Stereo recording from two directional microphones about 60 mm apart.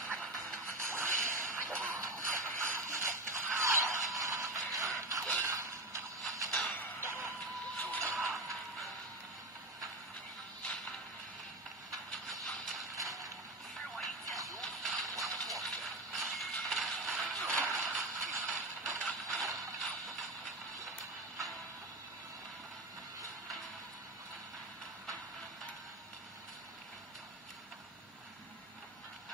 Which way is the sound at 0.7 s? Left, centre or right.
Right.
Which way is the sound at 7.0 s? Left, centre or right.
Right.